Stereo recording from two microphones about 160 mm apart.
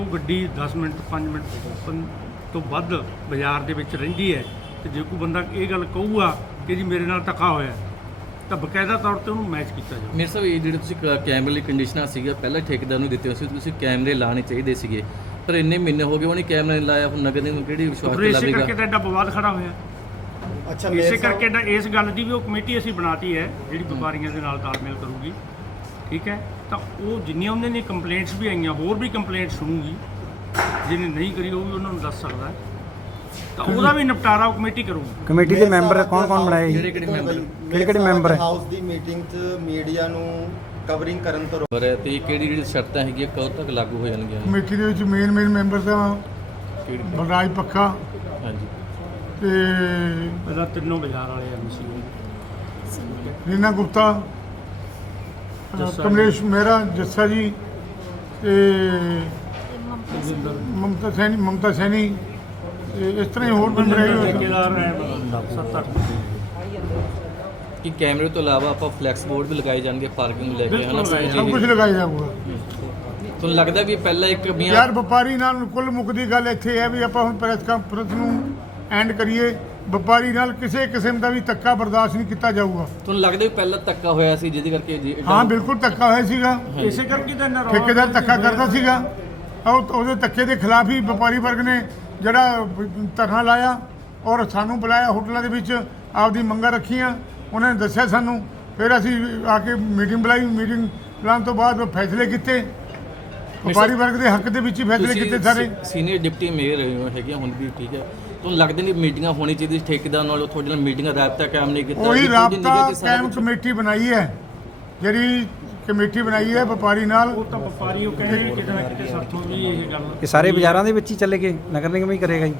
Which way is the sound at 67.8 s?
45° right (ahead or behind).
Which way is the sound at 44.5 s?
5° left (ahead or behind).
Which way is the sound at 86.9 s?
25° right (ahead or behind).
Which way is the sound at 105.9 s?
45° right (ahead or behind).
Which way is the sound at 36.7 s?
85° right.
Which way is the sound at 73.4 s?
45° right (ahead or behind).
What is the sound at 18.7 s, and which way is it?
A man's voice, 5° left (ahead or behind).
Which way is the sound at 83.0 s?
50° right (ahead or behind).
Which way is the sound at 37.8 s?
15° right (ahead or behind).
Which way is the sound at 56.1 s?
5° left (ahead or behind).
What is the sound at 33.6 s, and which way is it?
Speech, centre (ahead or behind).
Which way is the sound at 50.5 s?
30° right (ahead or behind).